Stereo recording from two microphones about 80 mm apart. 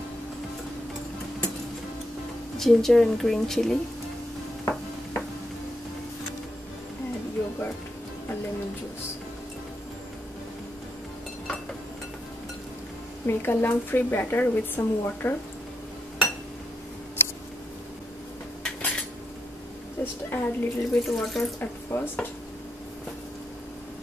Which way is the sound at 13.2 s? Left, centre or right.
Left.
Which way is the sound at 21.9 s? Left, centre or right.
Left.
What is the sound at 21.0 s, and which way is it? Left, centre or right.
Speech, centre.